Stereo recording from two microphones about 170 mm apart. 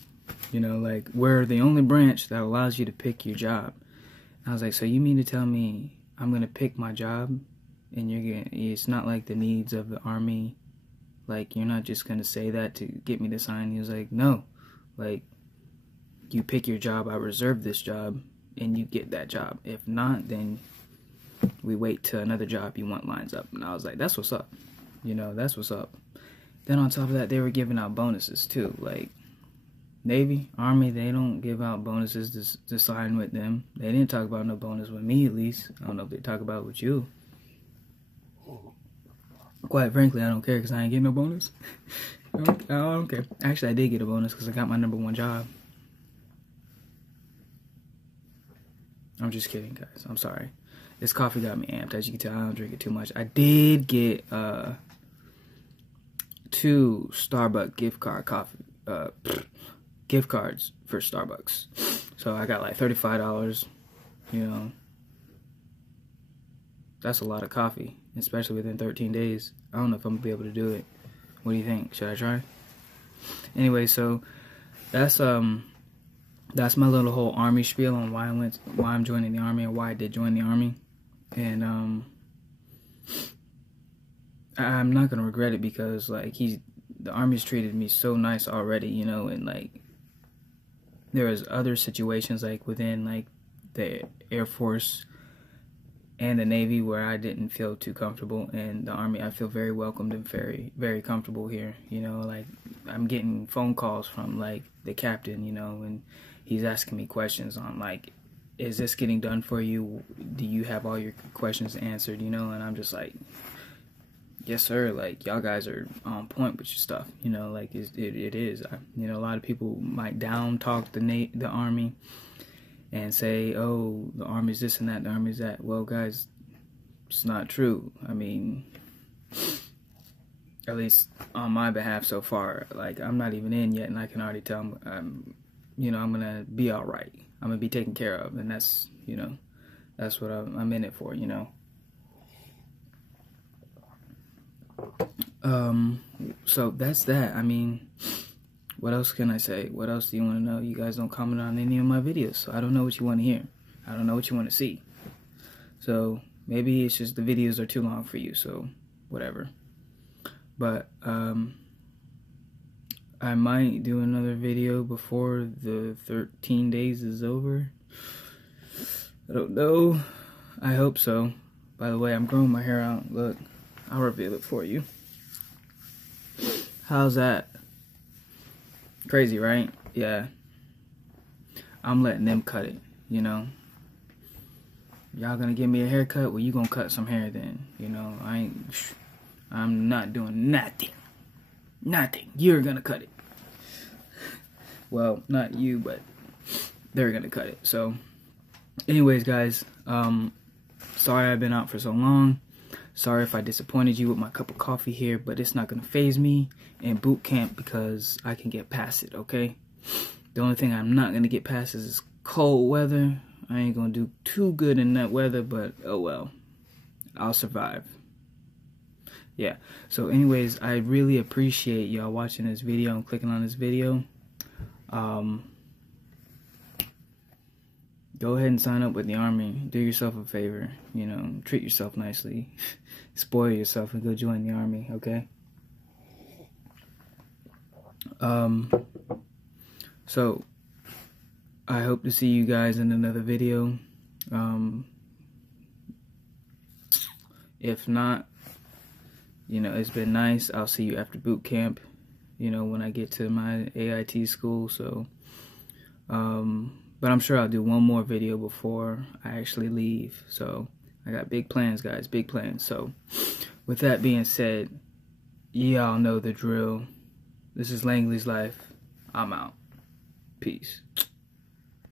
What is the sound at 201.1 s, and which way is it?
Speech, 20° left (ahead or behind).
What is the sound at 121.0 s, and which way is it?
Speech, 5° right (ahead or behind).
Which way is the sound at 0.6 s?
Centre (ahead or behind).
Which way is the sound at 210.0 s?
5° right (ahead or behind).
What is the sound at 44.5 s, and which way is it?
Speech, 25° left (ahead or behind).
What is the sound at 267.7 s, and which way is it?
Speech, 15° left (ahead or behind).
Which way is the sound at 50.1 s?
20° left (ahead or behind).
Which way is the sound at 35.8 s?
20° left (ahead or behind).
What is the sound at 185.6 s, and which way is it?
Speech, 5° right (ahead or behind).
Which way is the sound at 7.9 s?
5° right (ahead or behind).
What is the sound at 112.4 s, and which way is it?
Speech, 20° left (ahead or behind).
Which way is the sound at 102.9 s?
5° right (ahead or behind).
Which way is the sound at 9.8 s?
5° left (ahead or behind).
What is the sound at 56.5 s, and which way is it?
Speech, 25° left (ahead or behind).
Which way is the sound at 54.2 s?
20° left (ahead or behind).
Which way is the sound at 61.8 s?
10° left (ahead or behind).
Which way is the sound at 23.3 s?
20° left (ahead or behind).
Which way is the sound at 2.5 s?
10° right (ahead or behind).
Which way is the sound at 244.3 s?
15° left (ahead or behind).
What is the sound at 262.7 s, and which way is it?
Speech, 15° left (ahead or behind).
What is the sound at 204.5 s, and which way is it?
Speech, 15° left (ahead or behind).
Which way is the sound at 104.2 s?
30° left (ahead or behind).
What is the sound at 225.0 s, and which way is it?
Speech, 5° right (ahead or behind).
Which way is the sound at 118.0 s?
5° right (ahead or behind).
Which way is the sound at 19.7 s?
25° left (ahead or behind).